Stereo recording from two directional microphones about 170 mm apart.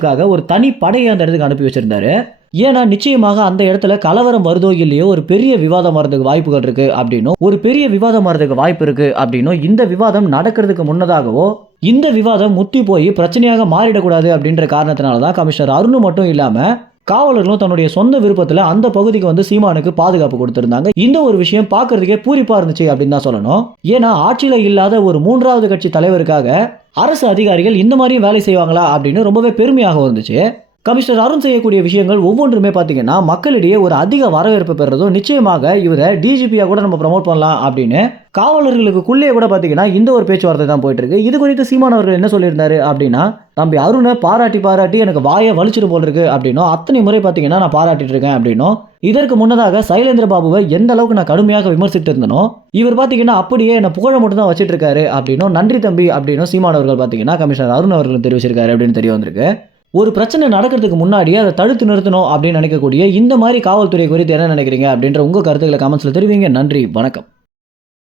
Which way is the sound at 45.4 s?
35° right (ahead or behind).